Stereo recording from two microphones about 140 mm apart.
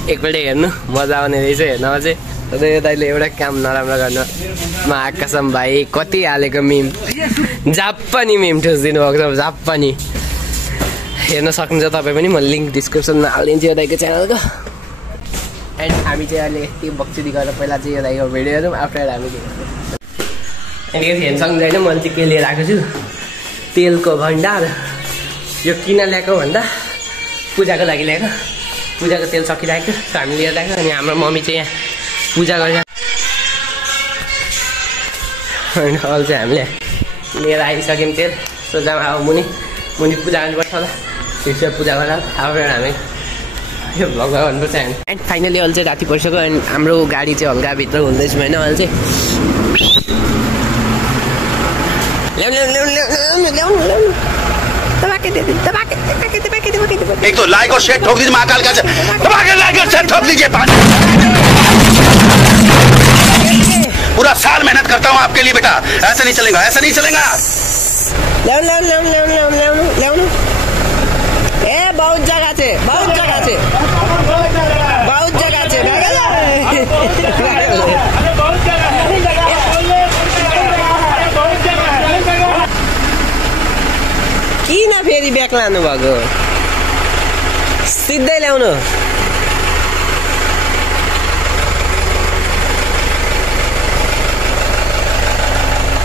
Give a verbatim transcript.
एकपल्ट हेर्नु मजा आउने रहेछ हेर्नमा चाहिँ। तर यो दाइले एउटा काम नराम्रो गर्नु म आकाशम भाइ कति हालेको मिम जाप्पनी मिम ठुसिदिनु भएको छ जाप्पनी हेर्न सक्नुहुन्छ तपाईँ पनि। म लिङ्क डिस्क्रिप्सनमा हालिदिन्छु यो दाइको च्यानलको। एन्ड हामी चाहिँ अहिले यति बक्चुदी गरेर पहिला चाहिँ यो दाइको भिडियो हेरौँ आफ्टर हामी अनि यति हेर्न सक्नुहुन्छ होइन। मैले चाहिँ के लिएर आएको छु तेलको भण्डार। यो किन ल्याएको भन्दा पूजाको लागि ल्याएको। पूजाको तेल सकिरहेको छ हामी लिएर ल्याएको। अनि हाम्रो मम्मी चाहिँ यहाँ पूजा गरेर होइन अहिले चाहिँ हामीले लिएर आइसक्यौँ तेल। सोचामा अब मुनि मुनि पूजा गर्नुपर्छ होला त्यसो पूजा गरेर अब हामी यो भ्लग गर्नुपर्छ हामी। एन्ड फाइनली अहिले चाहिँ राति परिसक्यो अनि हाम्रो गाडी चाहिँ हल्का भित्र हुँदैछ होइन। अहिले चाहिँ एक तो लाइक और शेयर ठोक दीजिए महाकाल का लाइक और शेयर ठोक दीजिए। पूरा साल मेहनत करता हूँ आपके लिए बेटा, ऐसा नहीं चलेगा ऐसा नहीं चलेगा। ए बहुत जगह से बहुत जगह से बहुत जगह से किन फेरि ब्याक लानु भएको सिधै ल्याउनु।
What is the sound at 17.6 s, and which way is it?
Speech, centre (ahead or behind).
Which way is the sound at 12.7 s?
25° left (ahead or behind).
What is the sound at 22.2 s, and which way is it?
Speech, 15° right (ahead or behind).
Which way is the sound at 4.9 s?
10° left (ahead or behind).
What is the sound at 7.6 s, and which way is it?
Speech, 5° left (ahead or behind).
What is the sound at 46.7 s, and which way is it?
Speech, 15° left (ahead or behind).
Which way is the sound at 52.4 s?
40° left (ahead or behind).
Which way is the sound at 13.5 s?
45° left (ahead or behind).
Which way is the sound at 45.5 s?
45° left (ahead or behind).